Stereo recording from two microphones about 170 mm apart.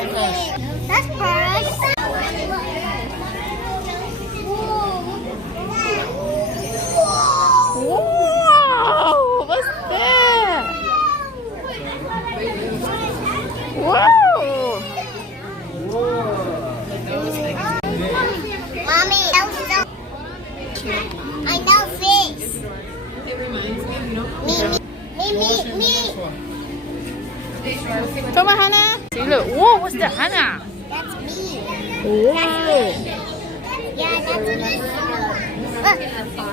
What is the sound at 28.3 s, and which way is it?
A woman's voice, 15° left (ahead or behind).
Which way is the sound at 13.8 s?
20° left (ahead or behind).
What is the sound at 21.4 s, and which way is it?
Children playing, 30° left (ahead or behind).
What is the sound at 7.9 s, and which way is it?
Baby cry, 20° left (ahead or behind).